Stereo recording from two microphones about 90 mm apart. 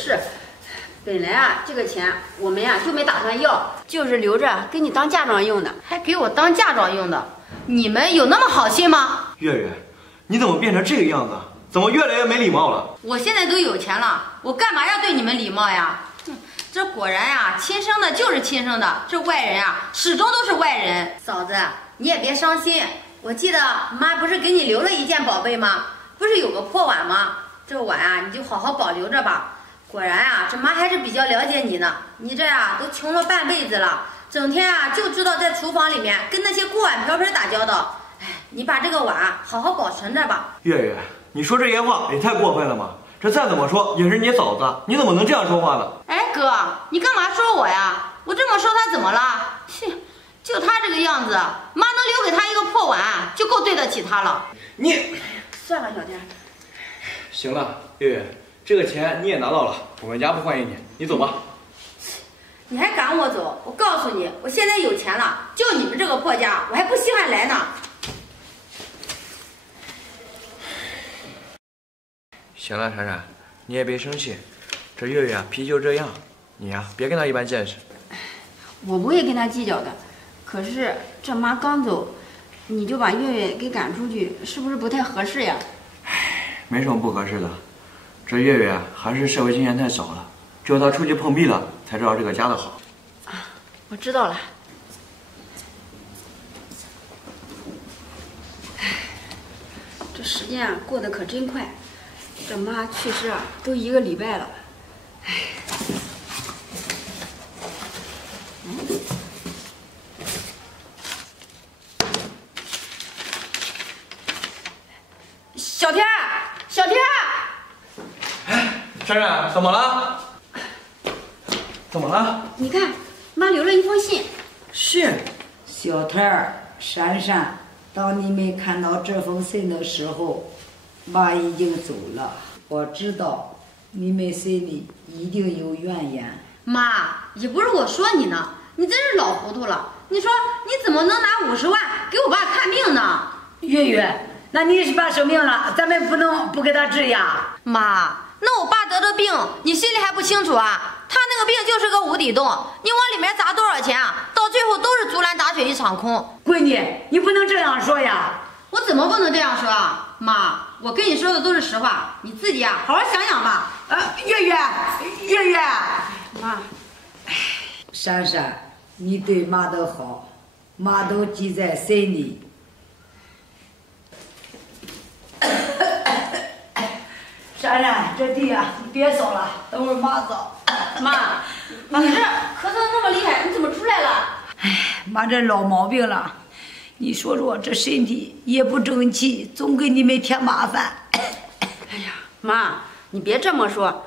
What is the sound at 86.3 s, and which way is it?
Speech, 20° right (ahead or behind).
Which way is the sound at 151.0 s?
Centre (ahead or behind).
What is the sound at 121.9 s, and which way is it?
A man's voice, 20° right (ahead or behind).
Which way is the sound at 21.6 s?
30° right (ahead or behind).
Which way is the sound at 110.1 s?
10° right (ahead or behind).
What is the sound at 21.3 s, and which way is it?
A woman's voice, 30° right (ahead or behind).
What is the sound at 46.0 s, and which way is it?
A woman's voice, 5° right (ahead or behind).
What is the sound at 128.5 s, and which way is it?
Speech, 70° right (ahead or behind).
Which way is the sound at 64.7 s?
20° right (ahead or behind).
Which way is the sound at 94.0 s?
5° right (ahead or behind).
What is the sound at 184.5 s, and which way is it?
A man's voice, 5° right (ahead or behind).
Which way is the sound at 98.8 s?
5° right (ahead or behind).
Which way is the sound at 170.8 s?
70° right (ahead or behind).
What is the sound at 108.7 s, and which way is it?
Pigeon, 10° right (ahead or behind).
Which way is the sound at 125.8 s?
80° right.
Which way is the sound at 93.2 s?
5° right (ahead or behind).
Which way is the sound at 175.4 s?
35° right (ahead or behind).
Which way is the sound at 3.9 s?
5° right (ahead or behind).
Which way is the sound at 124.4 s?
15° right (ahead or behind).